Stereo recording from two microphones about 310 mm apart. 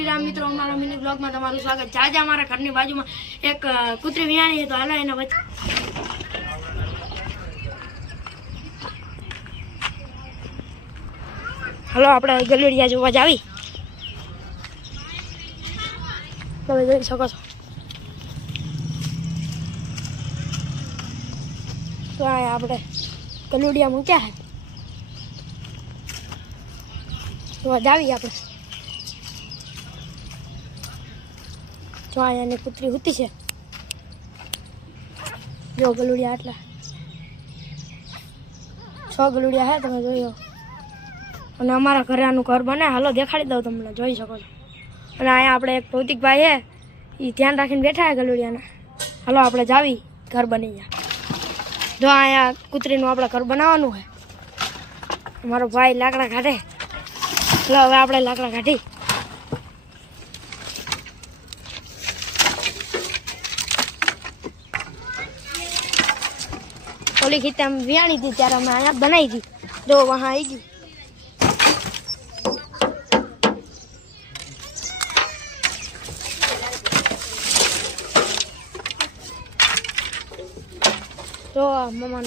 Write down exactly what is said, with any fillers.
રામ મિત્રો, અમારા મિની બ્લોગમાં તમારું સ્વાગત છે। આજે અમારા ઘરની બાજુમાં એક કૂતરી વિયાણી છે, તો હાલો એના વચ્ચે હાલો આપણે ગલુડિયા જોવા જાવી। તમે જોઈ શકો છો તો આ આપણે ગલુડિયા મૂક્યા છે, જોવા જાવી આપણે। જો અહીંયા કૂતરી હુતી છે, જો ગલુડિયા આટલા છ ગલુડિયા હે, તમે જોયો। અને અમારા ઘરે આનું ઘર બને, હાલો દેખાડી દઉં તમને, જોઈ શકો છો। અને અહીંયા આપણે એક ભૌતિકભાઈ છે, એ ધ્યાન રાખીને બેઠા છે ગલુડિયાને। હાલો આપણે જાવી ઘર બની ગયા। જો અહીંયા કૂતરીનું આપણે ઘર બનાવવાનું છે, અમારો ભાઈ લાકડા કાઢે। હાલો હવે આપણે લાકડા કાઢી ઓલી ખીતે આમ વિયાણી હતી ત્યારે અમે અહીંયા બનાવી હતી। જો વહાં આવી ગઈ, તો મમ્મા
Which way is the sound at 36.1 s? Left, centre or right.
Centre.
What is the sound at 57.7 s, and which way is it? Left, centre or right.
A man's voice, centre.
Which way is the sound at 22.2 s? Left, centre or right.
Centre.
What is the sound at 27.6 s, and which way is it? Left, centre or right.
Speech, centre.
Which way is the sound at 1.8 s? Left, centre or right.
Centre.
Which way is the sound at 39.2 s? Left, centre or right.
Centre.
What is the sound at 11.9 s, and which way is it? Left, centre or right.
A woman's voice, centre.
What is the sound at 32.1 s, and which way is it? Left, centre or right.
Speech, centre.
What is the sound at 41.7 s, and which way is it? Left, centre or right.
A man's voice, centre.